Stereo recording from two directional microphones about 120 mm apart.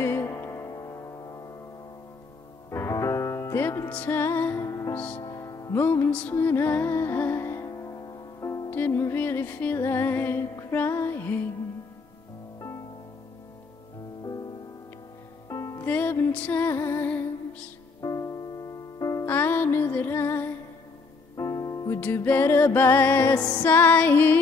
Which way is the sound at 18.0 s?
25° left (ahead or behind).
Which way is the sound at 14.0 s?
30° left (ahead or behind).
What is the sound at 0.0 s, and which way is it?
Music, 20° left (ahead or behind).